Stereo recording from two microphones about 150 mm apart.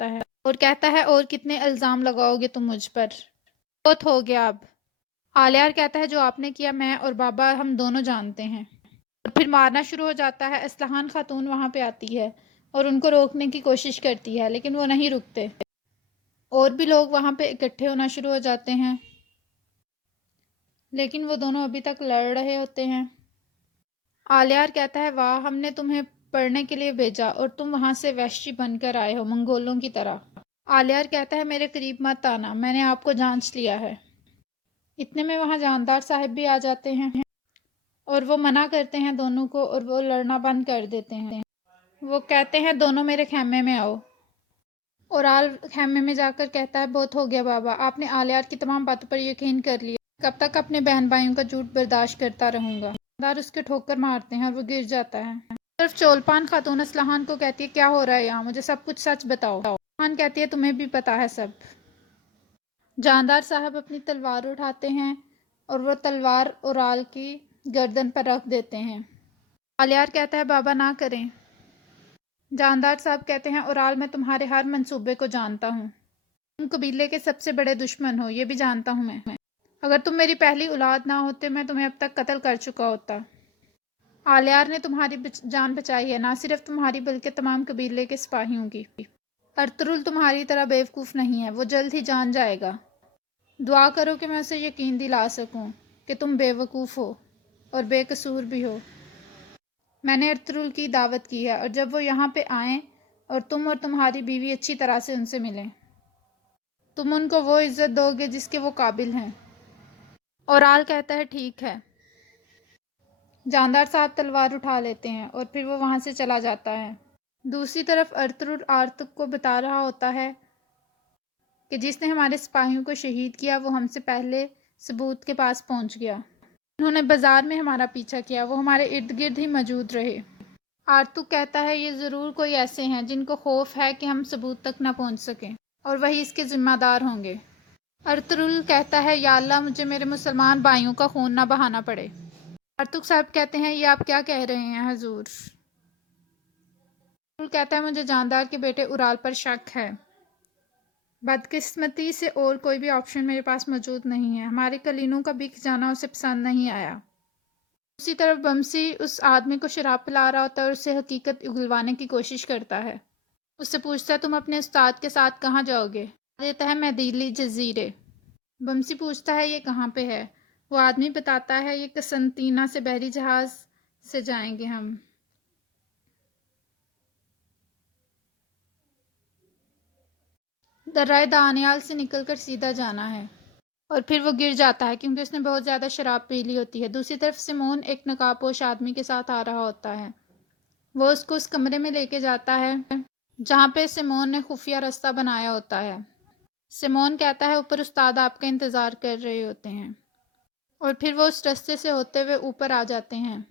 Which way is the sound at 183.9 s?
60° left (ahead or behind).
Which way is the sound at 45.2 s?
50° left (ahead or behind).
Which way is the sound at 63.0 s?
60° left (ahead or behind).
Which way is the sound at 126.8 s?
60° left (ahead or behind).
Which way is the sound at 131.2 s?
45° left (ahead or behind).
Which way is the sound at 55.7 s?
65° left (ahead or behind).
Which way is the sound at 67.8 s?
40° left (ahead or behind).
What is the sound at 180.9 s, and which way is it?
A woman's voice, 55° left (ahead or behind).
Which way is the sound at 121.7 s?
50° left (ahead or behind).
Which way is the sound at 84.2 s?
60° left (ahead or behind).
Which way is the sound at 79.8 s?
55° left (ahead or behind).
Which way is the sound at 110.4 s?
70° left (ahead or behind).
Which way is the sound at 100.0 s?
50° left (ahead or behind).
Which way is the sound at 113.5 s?
45° left (ahead or behind).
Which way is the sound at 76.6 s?
55° left (ahead or behind).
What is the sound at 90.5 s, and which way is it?
A woman's voice, 50° left (ahead or behind).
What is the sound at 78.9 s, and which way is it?
A woman's voice, 35° left (ahead or behind).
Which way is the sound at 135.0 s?
50° left (ahead or behind).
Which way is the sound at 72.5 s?
55° left (ahead or behind).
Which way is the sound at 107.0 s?
55° left (ahead or behind).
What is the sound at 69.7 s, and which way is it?
Speech, 65° left (ahead or behind).